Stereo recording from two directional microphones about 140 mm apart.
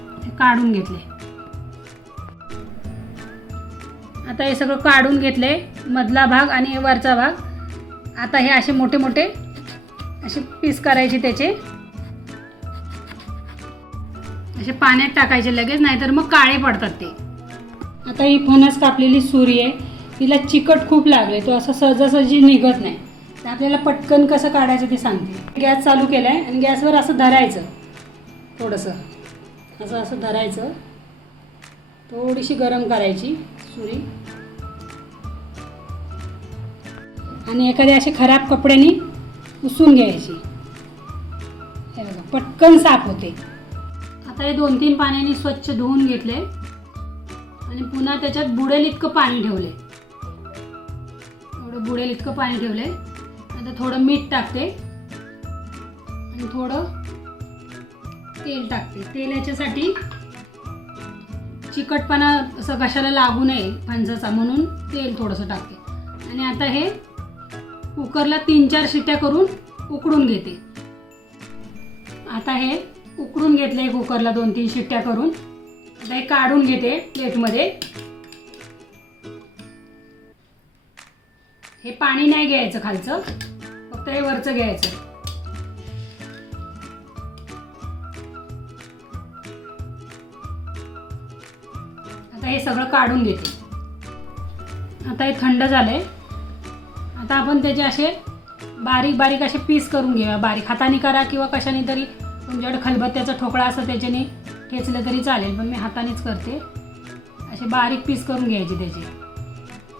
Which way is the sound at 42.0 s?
30° right (ahead or behind).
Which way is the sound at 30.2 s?
50° right (ahead or behind).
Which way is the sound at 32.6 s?
50° right (ahead or behind).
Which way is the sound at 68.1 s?
20° left (ahead or behind).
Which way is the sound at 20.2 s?
30° right (ahead or behind).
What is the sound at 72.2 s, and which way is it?
A woman's voice, 10° left (ahead or behind).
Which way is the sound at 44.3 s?
15° left (ahead or behind).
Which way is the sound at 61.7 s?
20° left (ahead or behind).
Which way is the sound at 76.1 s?
25° left (ahead or behind).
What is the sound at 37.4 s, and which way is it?
A woman's voice, 35° right (ahead or behind).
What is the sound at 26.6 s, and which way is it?
A woman's voice, 45° right (ahead or behind).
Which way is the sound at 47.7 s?
10° left (ahead or behind).